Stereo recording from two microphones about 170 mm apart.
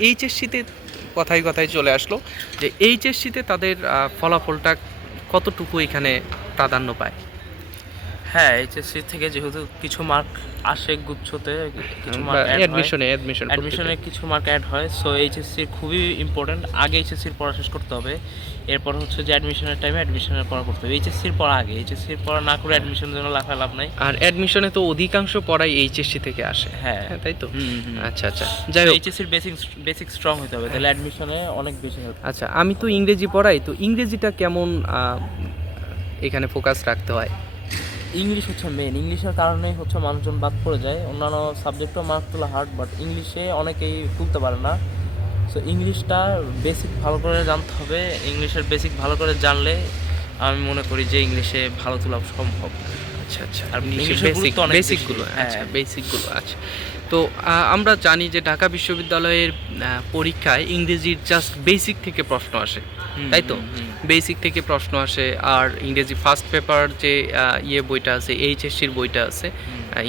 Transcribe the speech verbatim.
এইচএসসিতে কথায় কথায় চলে আসলো যে এইচএসসিতে তাদের ফলাফলটা কতটুকু এখানে প্রাধান্য পায়? হ্যাঁ, এইচএসসি থেকে যেহেতু কিছু মার্ক আসে গুচ্ছতে, কিছু মার্ক অ্যাডমিশনে অ্যাডমিশন অ্যাডমিশনে কিছু মার্ক অ্যাড হয়, সো এইচএসসি খুবই ইম্পর্টেন্ট। আগে এইচএসসির পড়া শেষ করতে হবে, এরপর হচ্ছে যে অ্যাডমিশনের টাইমে অ্যাডমিশনের পড়া করতে হবে। এইচএসসির পড়া আগে, এইচএসসির পড়া না করে অ্যাডমিশনের জন্য লাফা লাভ নাই। আর অ্যাডমিশনে তো অধিকাংশ পড়াই এইচএসসি থেকে আসে। হ্যাঁ, তাই তো। আচ্ছা আচ্ছা, যাই হোক, এইচএসসির বেসিক বেসিক স্ট্রং হতে হবে, তাহলে অ্যাডমিশনে অনেক বেশি হবে। আচ্ছা, আমি তো ইংরেজি পড়াই, তো ইংরেজিটা কেমন এখানে ফোকাস রাখতে হয়? ইংলিশ হচ্ছে মেন। ইংলিশের কারণেই হচ্ছে মানুষজন বাদ পড়ে যায়। অন্যান্য সাবজেক্টও মার্ক তোলা হার্ড, বাট ইংলিশে অনেকেই তুলতে পারে না। সো ইংলিশটা বেসিক ভালো করে জানতে হবে। ইংলিশের বেসিক ভালো করে জানলে আমি মনে করি যে ইংলিশে ভালো তোলা সম্ভব। আচ্ছা আচ্ছা, আর ইংলিশের বেসিকগুলো, আচ্ছা বেসিকগুলো। আচ্ছা, তো আমরা জানি যে ঢাকা বিশ্ববিদ্যালয়ের পরীক্ষায় ইংরেজির জাস্ট বেসিক থেকে প্রশ্ন আসে, তাই তো? বেসিক থেকে প্রশ্ন আসে। আর ইংরেজি ফার্স্ট পেপার যে ইয়ে বইটা আছে, এইচএসসির বইটা আছে,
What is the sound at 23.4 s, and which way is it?
Speech, 25° left (ahead or behind).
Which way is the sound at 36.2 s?
5° right (ahead or behind).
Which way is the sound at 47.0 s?
30° left (ahead or behind).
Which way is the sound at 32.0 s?
10° right (ahead or behind).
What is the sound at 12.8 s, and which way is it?
Speech, 5° right (ahead or behind).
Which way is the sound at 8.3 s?
25° left (ahead or behind).